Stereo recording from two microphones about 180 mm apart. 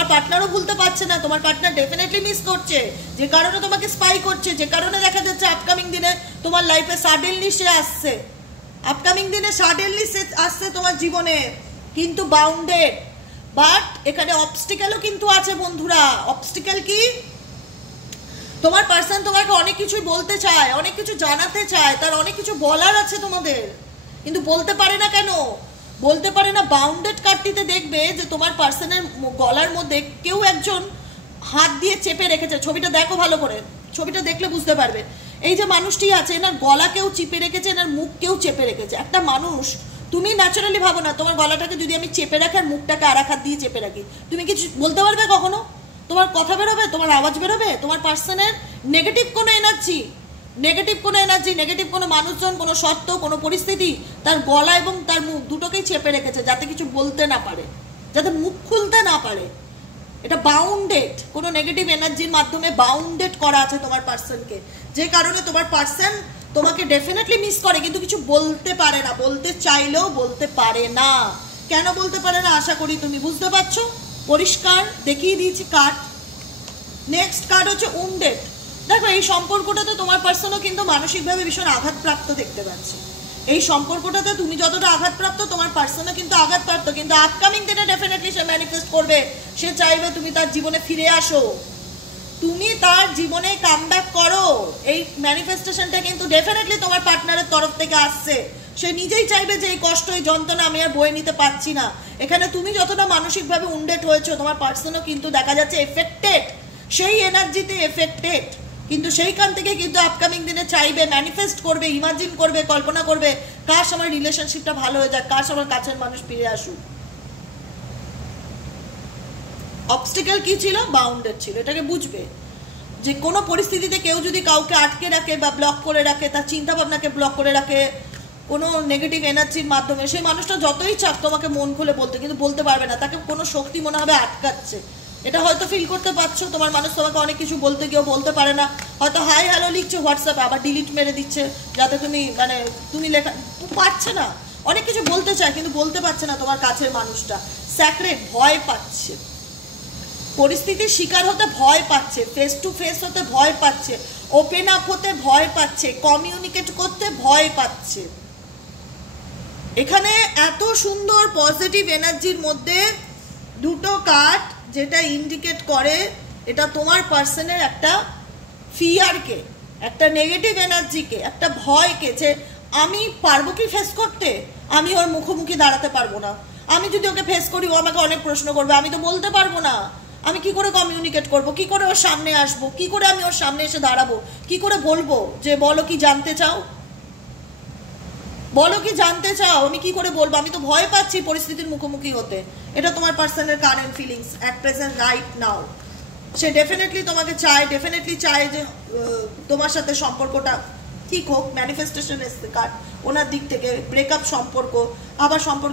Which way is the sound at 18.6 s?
40° left (ahead or behind).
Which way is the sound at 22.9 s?
45° left (ahead or behind).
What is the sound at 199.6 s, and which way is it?
A woman's voice, 45° left (ahead or behind).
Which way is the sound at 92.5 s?
40° left (ahead or behind).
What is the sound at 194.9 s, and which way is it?
A woman's voice, 45° left (ahead or behind).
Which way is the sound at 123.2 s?
35° left (ahead or behind).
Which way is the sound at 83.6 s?
35° left (ahead or behind).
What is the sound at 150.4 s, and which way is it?
A woman's voice, 40° left (ahead or behind).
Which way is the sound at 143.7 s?
40° left (ahead or behind).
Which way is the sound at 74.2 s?
35° left (ahead or behind).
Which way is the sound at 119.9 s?
40° left (ahead or behind).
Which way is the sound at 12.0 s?
40° left (ahead or behind).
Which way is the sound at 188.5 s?
40° left (ahead or behind).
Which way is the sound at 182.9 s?
45° left (ahead or behind).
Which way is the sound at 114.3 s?
40° left (ahead or behind).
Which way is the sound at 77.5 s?
35° left (ahead or behind).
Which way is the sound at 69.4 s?
35° left (ahead or behind).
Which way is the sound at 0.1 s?
45° left (ahead or behind).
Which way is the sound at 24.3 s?
45° left (ahead or behind).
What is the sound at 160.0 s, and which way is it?
A woman's voice, 45° left (ahead or behind).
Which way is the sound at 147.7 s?
40° left (ahead or behind).